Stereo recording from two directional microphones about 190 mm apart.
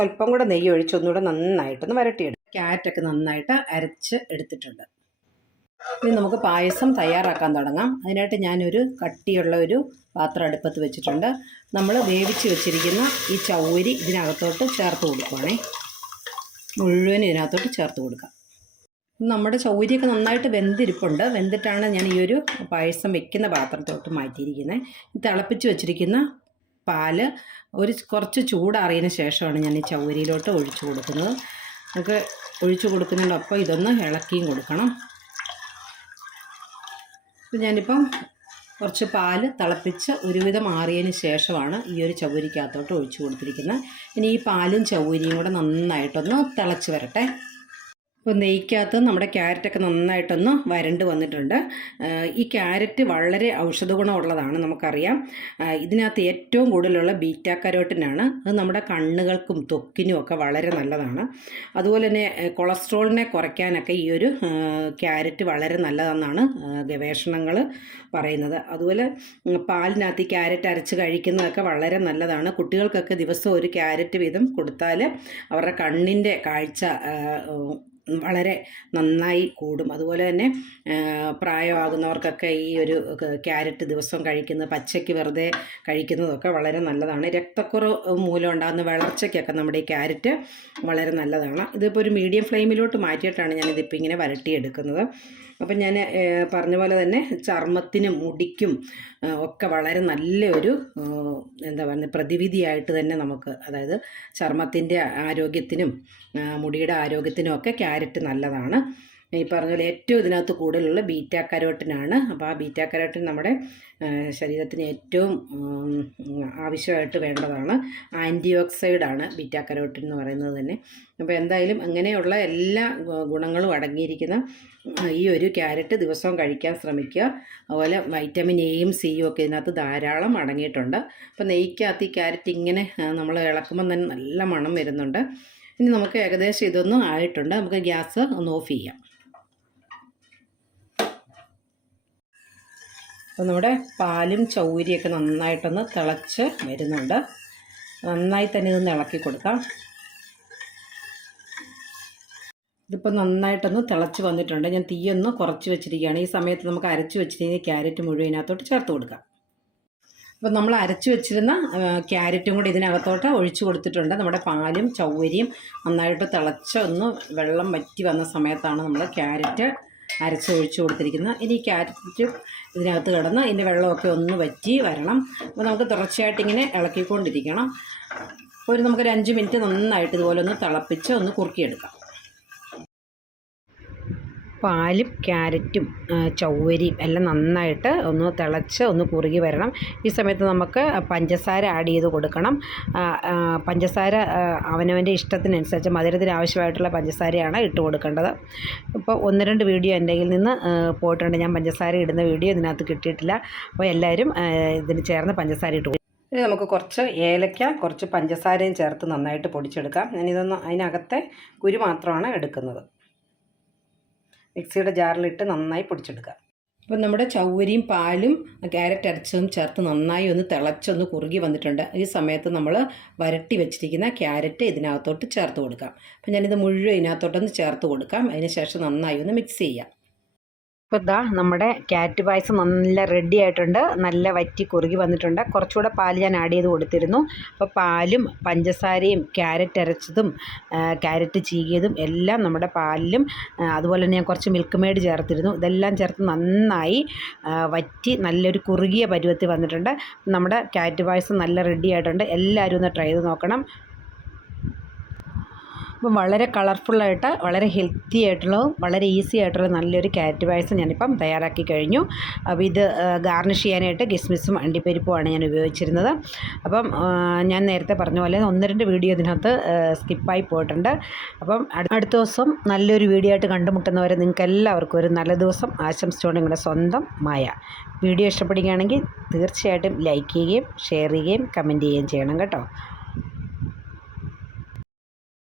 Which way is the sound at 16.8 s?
45° right (ahead or behind).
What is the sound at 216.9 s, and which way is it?
Speech, 40° right (ahead or behind).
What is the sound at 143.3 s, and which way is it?
Speech, 30° right (ahead or behind).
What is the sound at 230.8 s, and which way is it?
Speech, centre (ahead or behind).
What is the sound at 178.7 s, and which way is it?
Speech, 35° right (ahead or behind).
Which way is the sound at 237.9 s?
Centre (ahead or behind).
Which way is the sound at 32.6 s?
45° right (ahead or behind).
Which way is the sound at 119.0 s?
50° right (ahead or behind).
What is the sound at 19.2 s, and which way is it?
Speech, 40° right (ahead or behind).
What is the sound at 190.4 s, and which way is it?
Speech, centre (ahead or behind).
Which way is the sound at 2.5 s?
40° right (ahead or behind).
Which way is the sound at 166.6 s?
35° right (ahead or behind).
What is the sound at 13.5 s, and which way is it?
Speech, 45° right (ahead or behind).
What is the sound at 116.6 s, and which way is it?
Speech, 50° right (ahead or behind).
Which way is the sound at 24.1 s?
45° right (ahead or behind).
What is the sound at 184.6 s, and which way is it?
A woman's voice, 5° right (ahead or behind).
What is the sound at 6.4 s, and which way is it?
Speech, 45° right (ahead or behind).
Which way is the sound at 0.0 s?
10° right (ahead or behind).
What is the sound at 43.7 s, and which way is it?
Speech, 45° right (ahead or behind).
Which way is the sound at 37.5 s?
45° right (ahead or behind).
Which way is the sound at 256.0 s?
Centre (ahead or behind).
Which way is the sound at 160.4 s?
35° right (ahead or behind).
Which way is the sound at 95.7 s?
50° right (ahead or behind).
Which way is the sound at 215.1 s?
5° right (ahead or behind).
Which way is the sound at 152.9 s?
35° right (ahead or behind).